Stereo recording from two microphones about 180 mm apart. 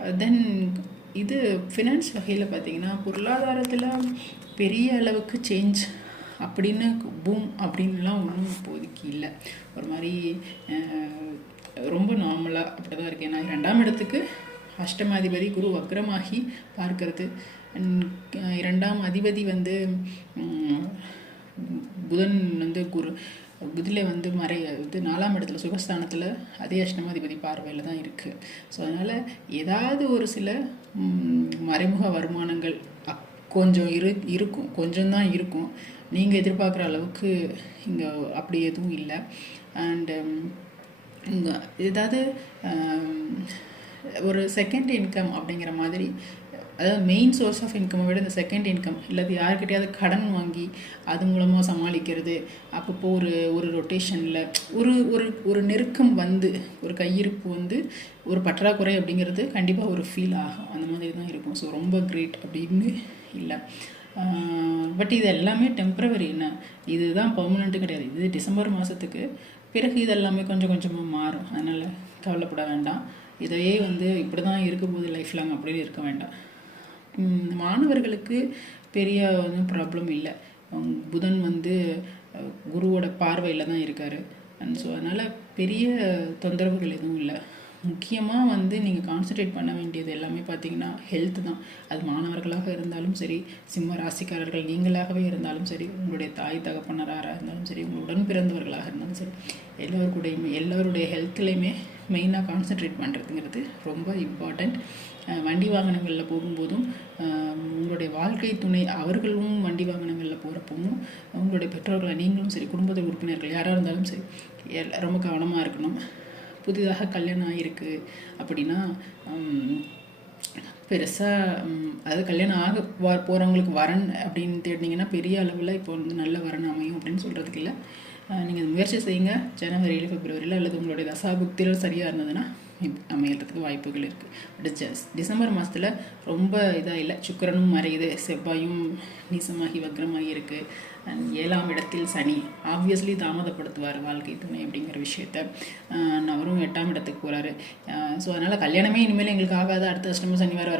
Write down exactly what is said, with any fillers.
தென் இது ஃபினான்ஸ் வகையில் பார்த்திங்கன்னா பொருளாதாரத்தில் பெரிய அளவுக்கு சேஞ்ச் அப்படின்னு பூம் அப்படின்லாம் ஒன்றும் இப்போதைக்கு இல்லை. ஒரு மாதிரி ரொம்ப நார்மலாக அப்படி தான் இருக்குது. ஏன்னா இரண்டாம் இடத்துக்கு அஷ்டமாதிபதி குரு வக்ரமாகி பார்க்கறது, இரண்டாம் அதிபதி வந்து புதன் வந்து குரு இதில் வந்து மறை இது நாலாம் இடத்துல சுகஸ்தானத்தில் அதே அஷ்டமாதிபதி பார்வையில் தான் இருக்குது. ஸோ அதனால் ஏதாவது ஒரு சில மறைமுக வருமானங்கள் கொஞ்சம் இரு இருக்கும் கொஞ்சம்தான் இருக்கும். நீங்கள் எதிர்பார்க்குற அளவுக்கு இங்கே அப்படி எதுவும் இல்லை. அண்டு இங்கே ஏதாவது ஒரு செகண்ட் இன்கம் அப்படிங்கிற மாதிரி, அதாவது மெயின் சோர்ஸ் ஆஃப் இன்கம்மை விட இந்த செகண்ட் இன்கம் இல்லாத யார்கிட்டையாவது கடன் வாங்கி அது மூலமாக சமாளிக்கிறது, அப்பப்போ ஒரு ஒரு ரொட்டேஷனில் ஒரு ஒரு ஒரு நெருக்கம் வந்து ஒரு கையிருப்பு வந்து ஒரு பற்றாக்குறை அப்படிங்கிறது கண்டிப்பாக ஒரு ஃபீல் ஆகும். அந்த மாதிரி தான் இருக்கும். ஸோ ரொம்ப கிரேட் அப்படின்னு இல்லை. பட் இது எல்லாமே டெம்ப்ரவரி. என்ன இதுதான் பர்மனெண்ட்டு கிடையாது. இது டிசம்பர் மாதத்துக்கு பிறகு இதெல்லாமே கொஞ்சம் கொஞ்சமாக மாறும். அதனால் கவலைப்பட வேண்டாம். இதையே வந்து இப்படி தான் இருக்கும்போது லைஃப் லாங் அப்படின்னு இருக்க வேண்டாம். மாணவர்களுக்கு பெரிய ஒன்றும் ப்ராப்ளம் இல்லை. புதன் வந்து குருவோட பார்வையில் தான் இருக்கார். அண்ட் ஸோ அதனால் பெரிய தொந்தரவுகள் எதுவும் இல்லை. முக்கியமாக வந்து நீங்கள் கான்சன்ட்ரேட் பண்ண வேண்டியது எல்லாமே பார்த்திங்கன்னா ஹெல்த் தான். அது மாணவர்களாக இருந்தாலும் சரி, சிம்ம ராசிக்காரர்கள் நீங்களாகவே இருந்தாலும் சரி, உங்களுடைய தாய் தகப்பனராக இருந்தாலும் சரி, உங்கள் உடன் பிறந்தவர்களாக இருந்தாலும் சரி, எல்லோருக்கூடையுமே எல்லோருடைய ஹெல்த்லேயுமே மெயினாக கான்சன்ட்ரேட் பண்ணுறதுங்கிறது ரொம்ப இம்பார்ட்டண்ட். வண்டி வாகனங்களில் போகும்போதும் உங்களுடைய வாழ்க்கை துணை அவர்களும் வண்டி வாகனங்களில் போகிறப்பவும் உங்களுடைய பெற்றோர்களை நீங்களும் சரி, குடும்பத்தில் உறுப்பினர்கள் யாராக இருந்தாலும் சரி ரொம்ப கவனமாக இருக்கணும். புதிதாக கல்யாணம் ஆகிருக்கு அப்படின்னா பெருசாக அதாவது கல்யாணம் ஆக வ போகிறவங்களுக்கு வரன் அப்படின்னு தேடினீங்கன்னா பெரிய அளவில் இப்போ வந்து நல்ல வரன் அமையும் அப்படின்னு சொல்கிறதுக்கு இல்லை. நீங்கள் முயற்சி செய்யுங்க. ஜனவரியில் பிப்ரவரியில் அல்லது உங்களுடைய தசாபுக்திகள் சரியாக இருந்ததுன்னா அமையறதுக்கு வாய்ப்புகள் இருக்குது. பட் ஜஸ் டிசம்பர் மாதத்தில் ரொம்ப இதாக இல்லை. சுக்கிரனும் மறையுது, செவ்வாயும் நீசமாகி வக்ரமாகி இருக்குது. அண்ட் ஏழாம் இடத்தில் சனி ஆப்வியஸ்லி தாமதப்படுத்துவார் வாழ்க்கை துணை அப்படிங்கிற விஷயத்த. அவரும் எட்டாம் இடத்துக்கு போகிறாரு. ஸோ அதனால் கல்யாணமே இனிமேல் எங்களுக்கு ஆகாது, அடுத்த அஷ்டம சனி வர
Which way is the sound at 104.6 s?
50° right (ahead or behind).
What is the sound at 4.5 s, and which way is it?
A man's voice, 50° right (ahead or behind).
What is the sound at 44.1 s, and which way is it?
Speech, 50° right (ahead or behind).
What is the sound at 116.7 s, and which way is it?
Speech, 50° right (ahead or behind).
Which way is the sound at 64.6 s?
45° right (ahead or behind).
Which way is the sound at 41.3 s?
45° right (ahead or behind).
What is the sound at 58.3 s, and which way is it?
Speech, 50° right (ahead or behind).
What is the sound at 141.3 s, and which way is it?
A woman's voice, 50° right (ahead or behind).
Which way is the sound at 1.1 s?
50° right (ahead or behind).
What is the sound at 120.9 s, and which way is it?
Speech, 50° right (ahead or behind).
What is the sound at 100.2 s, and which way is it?
Speech, 50° right (ahead or behind).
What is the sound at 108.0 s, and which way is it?
Speech, 50° right (ahead or behind).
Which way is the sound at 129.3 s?
50° right (ahead or behind).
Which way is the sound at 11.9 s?
50° right (ahead or behind).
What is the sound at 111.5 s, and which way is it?
Speech, 50° right (ahead or behind).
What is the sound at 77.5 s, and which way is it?
Speech, 45° right (ahead or behind).